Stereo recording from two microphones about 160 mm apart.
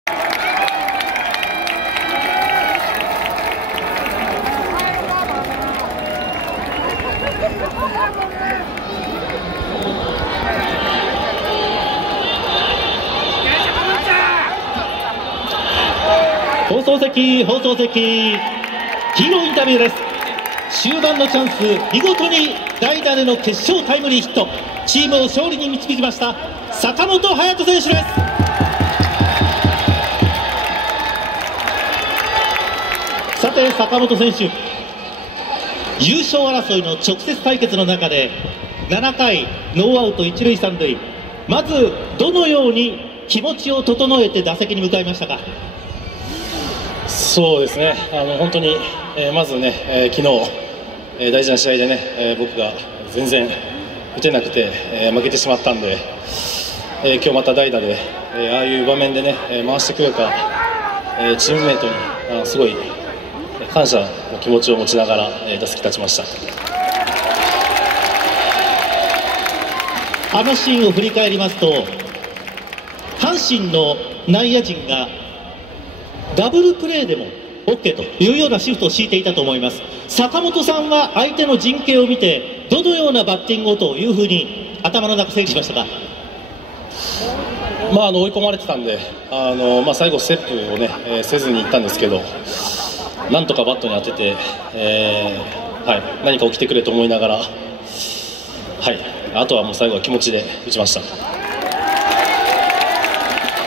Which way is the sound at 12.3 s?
40° right (ahead or behind).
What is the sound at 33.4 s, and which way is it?
A woman's voice, 35° right (ahead or behind).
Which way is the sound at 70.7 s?
50° right (ahead or behind).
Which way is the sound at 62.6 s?
45° right (ahead or behind).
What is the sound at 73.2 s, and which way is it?
Speech, 45° right (ahead or behind).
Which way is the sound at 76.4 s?
50° right (ahead or behind).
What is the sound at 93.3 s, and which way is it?
Speech, 50° right (ahead or behind).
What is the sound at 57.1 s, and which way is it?
Speech, 50° right (ahead or behind).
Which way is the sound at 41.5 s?
40° right (ahead or behind).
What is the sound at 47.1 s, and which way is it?
Speech, 45° right (ahead or behind).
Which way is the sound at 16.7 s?
40° right (ahead or behind).